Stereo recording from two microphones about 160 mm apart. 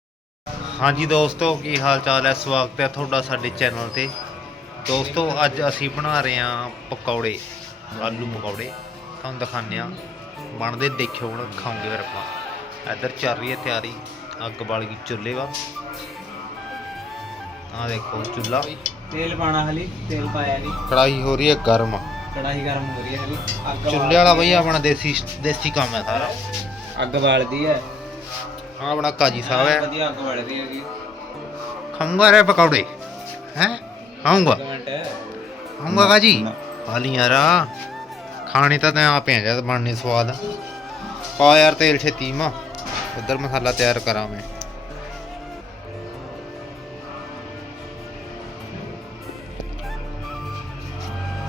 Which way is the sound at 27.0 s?
90° right.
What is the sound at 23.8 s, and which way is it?
Speech, 5° right (ahead or behind).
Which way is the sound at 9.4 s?
10° right (ahead or behind).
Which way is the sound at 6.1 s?
5° right (ahead or behind).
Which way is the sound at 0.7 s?
5° right (ahead or behind).